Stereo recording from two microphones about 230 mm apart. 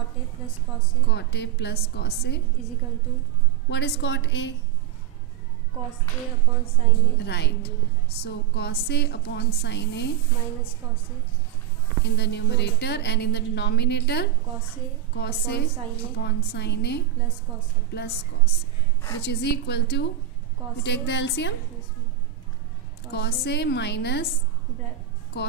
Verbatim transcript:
Cot A plus cos A. Cot A plus cos A is equal to, what is cot A? Cos A upon sin A. Right. So cos A upon sin A minus cos A in the numerator, and in the denominator cos A, cos A upon, sin upon sin A plus cos A plus cos A, which is equal to, cos you take the L C M, cos, cos A minus cos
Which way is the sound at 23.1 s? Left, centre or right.
Left.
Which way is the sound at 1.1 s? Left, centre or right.
Left.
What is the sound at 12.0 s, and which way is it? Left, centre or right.
A woman's voice, left.